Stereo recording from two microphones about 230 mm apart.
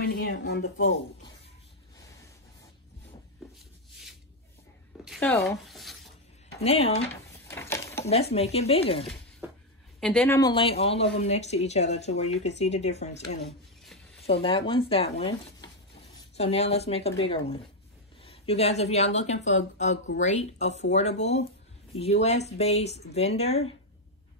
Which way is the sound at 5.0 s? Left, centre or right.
Centre.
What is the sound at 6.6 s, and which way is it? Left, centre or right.
Speech, left.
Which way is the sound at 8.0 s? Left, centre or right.
Left.